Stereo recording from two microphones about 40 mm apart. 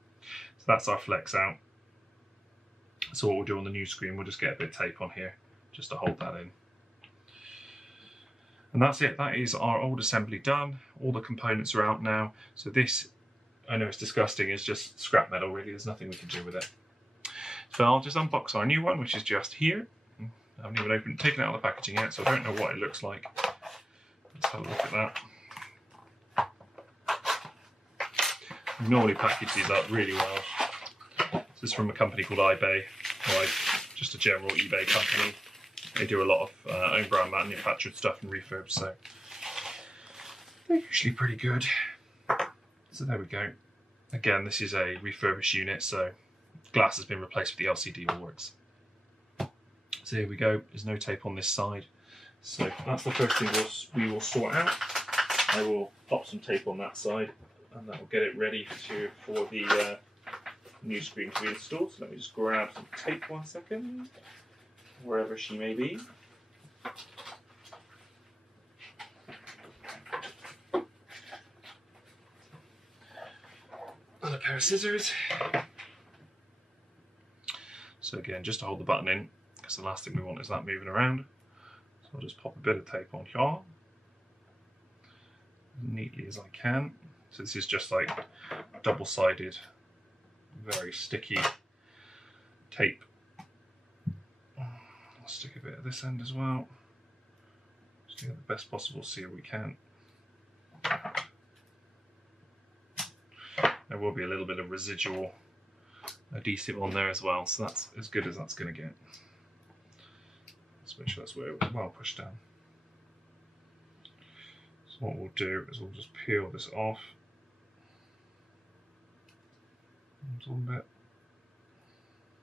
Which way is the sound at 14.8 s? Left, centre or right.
Centre.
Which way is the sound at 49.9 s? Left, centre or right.
Centre.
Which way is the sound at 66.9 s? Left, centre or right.
Centre.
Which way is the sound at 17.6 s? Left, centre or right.
Centre.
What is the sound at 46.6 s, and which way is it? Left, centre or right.
Speech, centre.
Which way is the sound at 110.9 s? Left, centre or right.
Centre.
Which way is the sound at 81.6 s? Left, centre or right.
Centre.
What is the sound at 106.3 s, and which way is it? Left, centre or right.
Speech, right.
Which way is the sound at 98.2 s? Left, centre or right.
Centre.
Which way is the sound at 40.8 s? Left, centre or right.
Centre.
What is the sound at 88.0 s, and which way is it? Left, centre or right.
Speech, centre.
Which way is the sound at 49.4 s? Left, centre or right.
Centre.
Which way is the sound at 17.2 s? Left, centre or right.
Centre.